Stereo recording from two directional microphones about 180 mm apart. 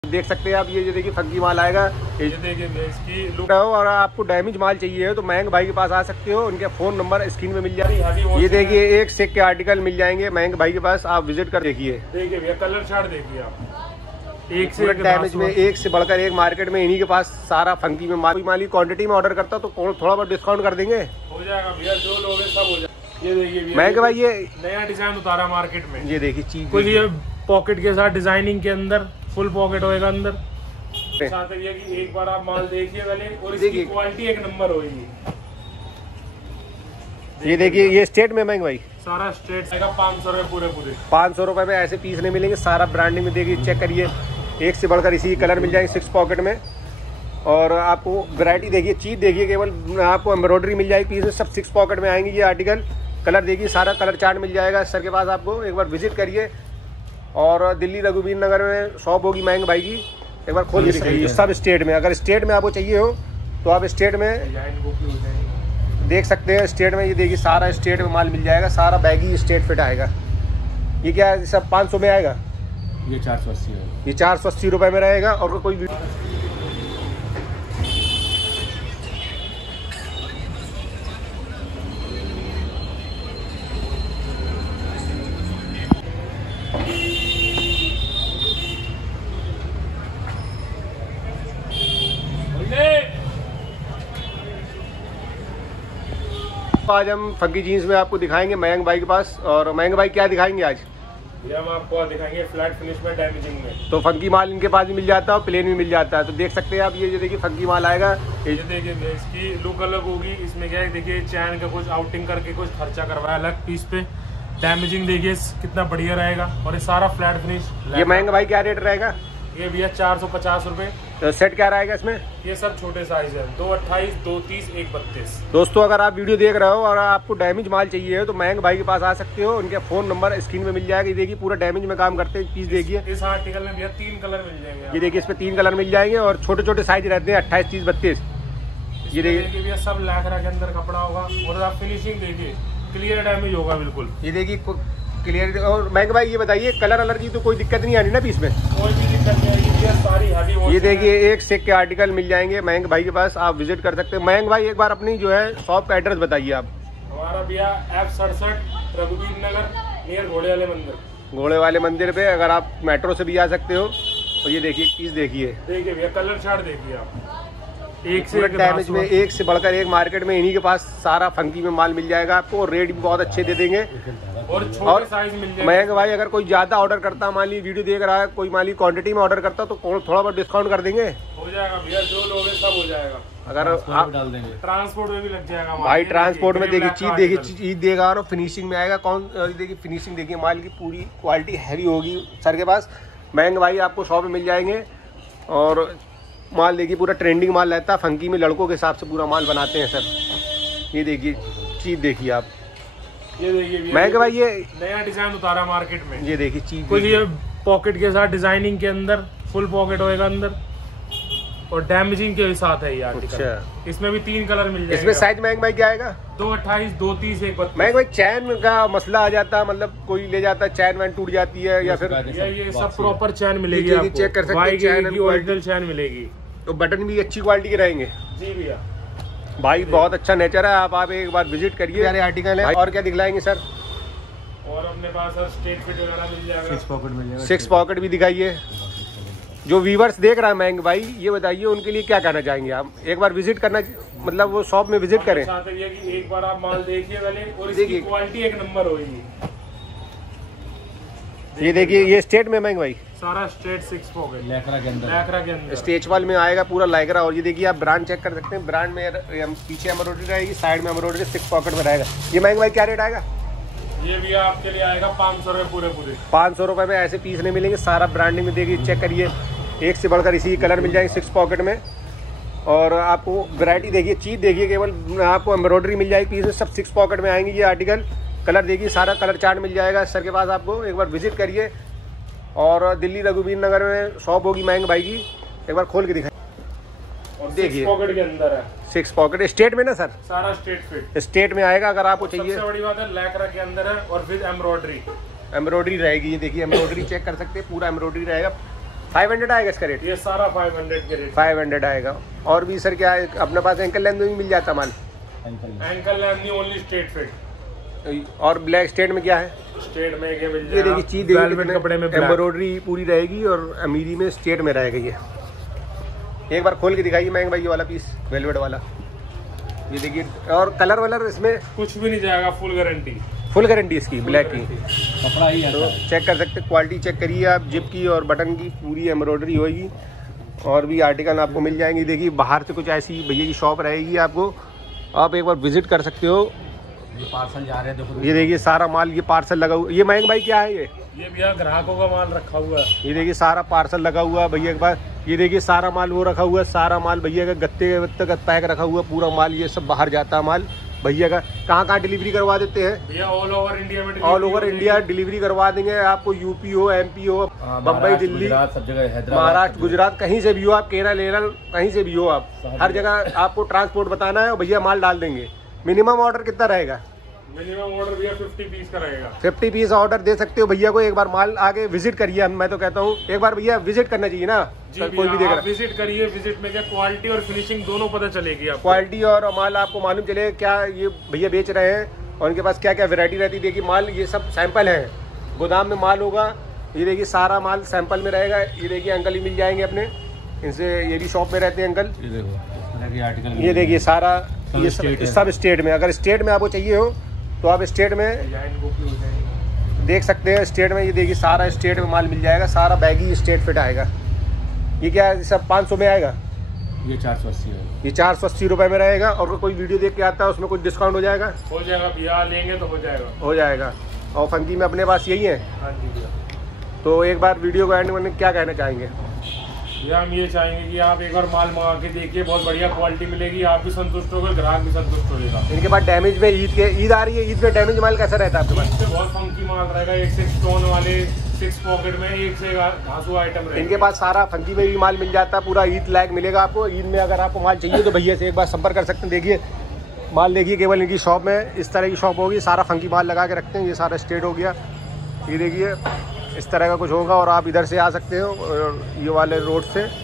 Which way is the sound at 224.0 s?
Centre (ahead or behind).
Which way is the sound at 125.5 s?
10° right (ahead or behind).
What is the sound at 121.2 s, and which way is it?
A man's voice, 10° right (ahead or behind).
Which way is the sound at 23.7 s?
10° right (ahead or behind).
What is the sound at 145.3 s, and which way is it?
Speech, 5° right (ahead or behind).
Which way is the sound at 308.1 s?
10° right (ahead or behind).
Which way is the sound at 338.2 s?
15° right (ahead or behind).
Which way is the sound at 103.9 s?
10° right (ahead or behind).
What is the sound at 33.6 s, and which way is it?
A man's voice, 5° right (ahead or behind).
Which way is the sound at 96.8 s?
10° right (ahead or behind).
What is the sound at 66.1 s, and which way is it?
Speech, 15° right (ahead or behind).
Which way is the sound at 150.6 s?
10° right (ahead or behind).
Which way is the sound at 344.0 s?
5° right (ahead or behind).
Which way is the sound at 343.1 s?
10° right (ahead or behind).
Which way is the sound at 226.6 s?
Centre (ahead or behind).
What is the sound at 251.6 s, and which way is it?
Speech, 5° right (ahead or behind).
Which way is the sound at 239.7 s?
5° right (ahead or behind).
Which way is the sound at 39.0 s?
10° left (ahead or behind).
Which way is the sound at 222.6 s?
25° right (ahead or behind).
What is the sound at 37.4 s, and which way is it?
Speech, 5° right (ahead or behind).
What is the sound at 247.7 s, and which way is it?
Speech, 5° right (ahead or behind).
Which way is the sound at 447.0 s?
15° right (ahead or behind).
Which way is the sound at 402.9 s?
15° right (ahead or behind).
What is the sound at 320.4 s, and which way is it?
A man's voice, 10° right (ahead or behind).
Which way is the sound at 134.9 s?
10° right (ahead or behind).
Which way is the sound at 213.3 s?
10° right (ahead or behind).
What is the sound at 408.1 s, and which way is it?
Speech, 20° right (ahead or behind).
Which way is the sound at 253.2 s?
10° left (ahead or behind).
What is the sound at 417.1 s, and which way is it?
Speech, 15° right (ahead or behind).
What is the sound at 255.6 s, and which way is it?
Speech, 5° right (ahead or behind).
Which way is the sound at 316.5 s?
5° right (ahead or behind).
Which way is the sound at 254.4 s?
30° left (ahead or behind).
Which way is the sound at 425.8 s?
15° right (ahead or behind).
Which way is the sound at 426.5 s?
15° right (ahead or behind).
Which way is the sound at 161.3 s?
5° right (ahead or behind).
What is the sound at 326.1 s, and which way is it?
A man's voice, 10° right (ahead or behind).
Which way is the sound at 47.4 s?
10° right (ahead or behind).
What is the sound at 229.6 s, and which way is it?
A man's voice, 5° right (ahead or behind).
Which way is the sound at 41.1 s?
10° right (ahead or behind).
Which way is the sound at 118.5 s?
10° right (ahead or behind).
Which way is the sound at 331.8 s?
20° right (ahead or behind).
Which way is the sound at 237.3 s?
5° right (ahead or behind).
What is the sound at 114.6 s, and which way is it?
A man's voice, 10° right (ahead or behind).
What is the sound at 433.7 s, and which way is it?
A man's voice, 20° right (ahead or behind).